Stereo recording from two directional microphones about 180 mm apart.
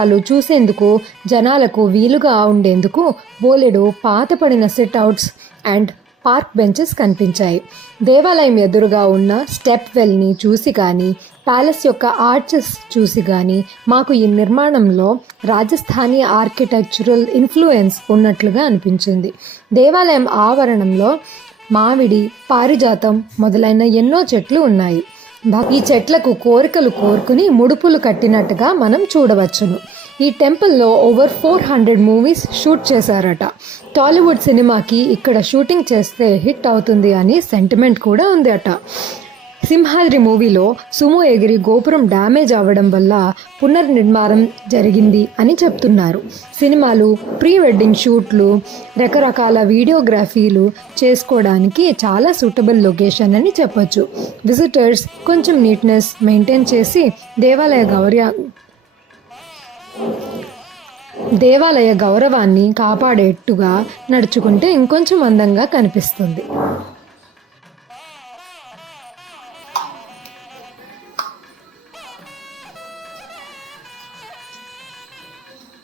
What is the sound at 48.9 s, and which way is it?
Speech, 35° right (ahead or behind).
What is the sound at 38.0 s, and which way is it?
Speech, 40° right (ahead or behind).